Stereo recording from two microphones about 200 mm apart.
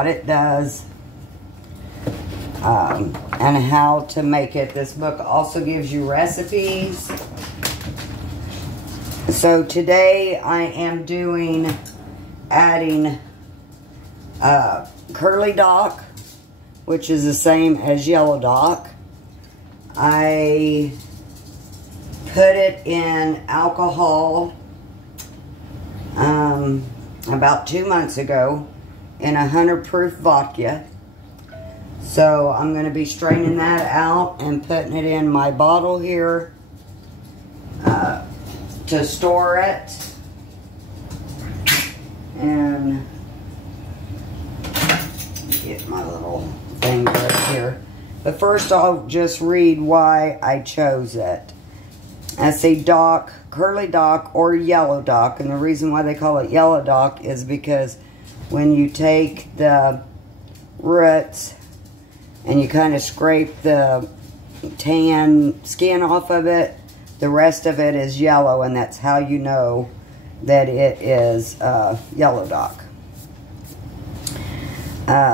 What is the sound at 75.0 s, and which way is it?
Speech, 35° right (ahead or behind).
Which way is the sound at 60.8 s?
40° right (ahead or behind).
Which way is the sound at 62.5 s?
40° right (ahead or behind).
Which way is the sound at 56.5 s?
35° right (ahead or behind).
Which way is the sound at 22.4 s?
30° right (ahead or behind).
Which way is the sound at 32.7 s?
25° right (ahead or behind).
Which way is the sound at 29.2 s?
35° right (ahead or behind).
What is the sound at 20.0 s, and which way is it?
Speech, 30° right (ahead or behind).